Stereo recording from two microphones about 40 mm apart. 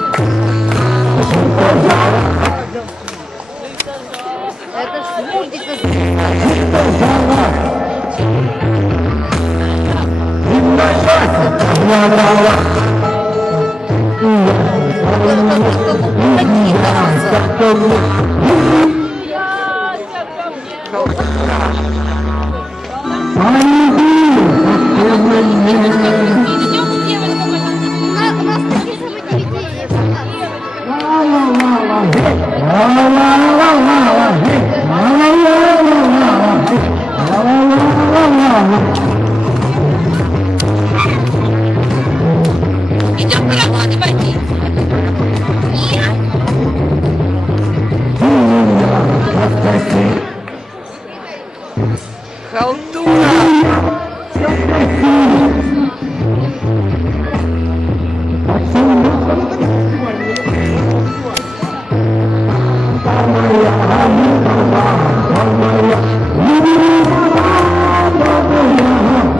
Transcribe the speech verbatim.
Это ж мультика. Идем караваны водить. Халтура.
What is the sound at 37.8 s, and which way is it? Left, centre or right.
Music, centre.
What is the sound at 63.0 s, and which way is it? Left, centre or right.
Music, centre.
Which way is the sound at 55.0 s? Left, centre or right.
Right.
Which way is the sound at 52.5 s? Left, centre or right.
Centre.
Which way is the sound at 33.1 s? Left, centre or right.
Right.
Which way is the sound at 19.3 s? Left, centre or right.
Right.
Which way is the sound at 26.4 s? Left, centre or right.
Centre.